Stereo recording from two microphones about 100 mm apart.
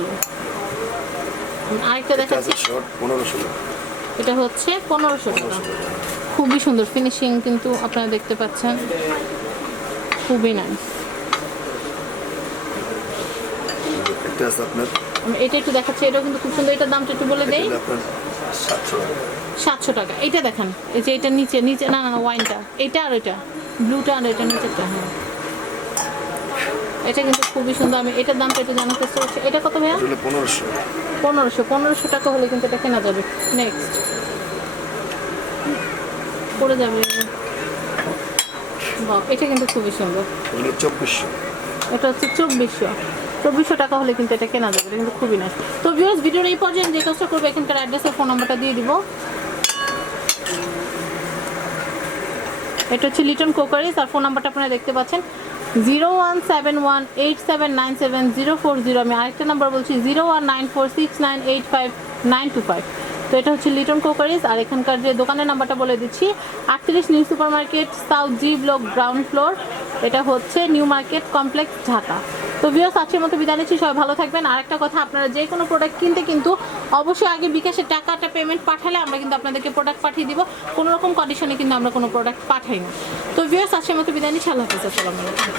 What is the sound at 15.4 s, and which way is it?
Speech, 50° right (ahead or behind).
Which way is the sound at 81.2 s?
90° right.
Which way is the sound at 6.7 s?
45° right (ahead or behind).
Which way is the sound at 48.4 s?
30° right (ahead or behind).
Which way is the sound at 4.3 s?
65° right (ahead or behind).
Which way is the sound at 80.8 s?
75° right (ahead or behind).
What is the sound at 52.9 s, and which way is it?
Speech, 60° right (ahead or behind).